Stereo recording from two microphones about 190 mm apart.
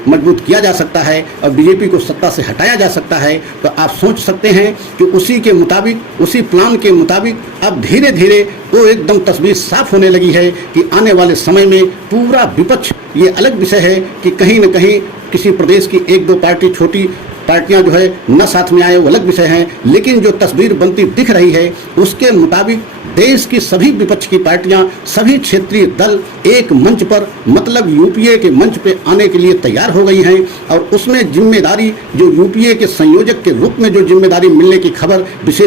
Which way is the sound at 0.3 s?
60° right (ahead or behind).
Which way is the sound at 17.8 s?
55° right (ahead or behind).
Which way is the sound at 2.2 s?
60° right (ahead or behind).